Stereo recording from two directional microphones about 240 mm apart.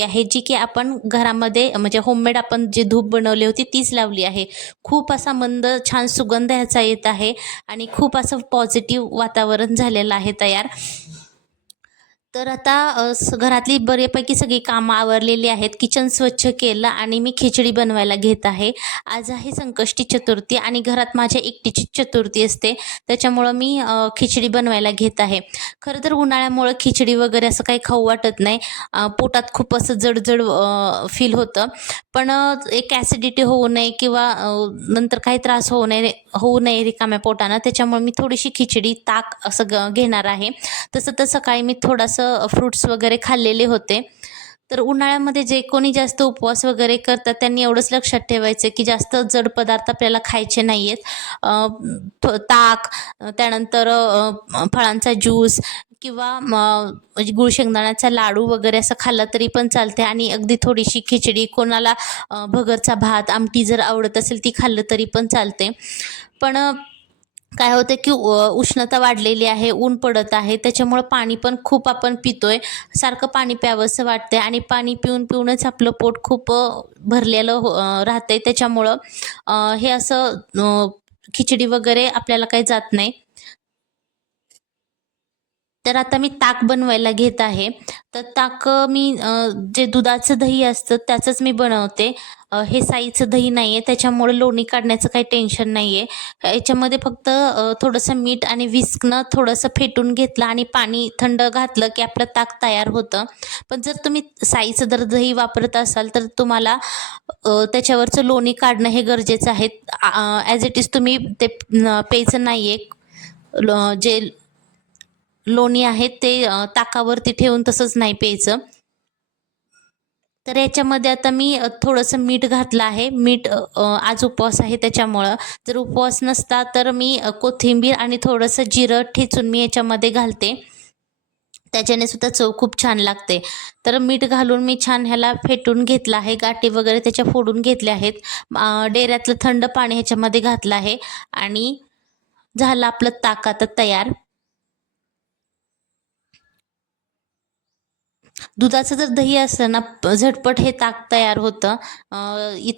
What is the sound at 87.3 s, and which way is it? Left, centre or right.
A woman's voice, right.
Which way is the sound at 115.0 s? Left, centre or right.
Right.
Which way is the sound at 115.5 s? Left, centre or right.
Right.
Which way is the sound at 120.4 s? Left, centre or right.
Right.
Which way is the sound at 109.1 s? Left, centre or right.
Right.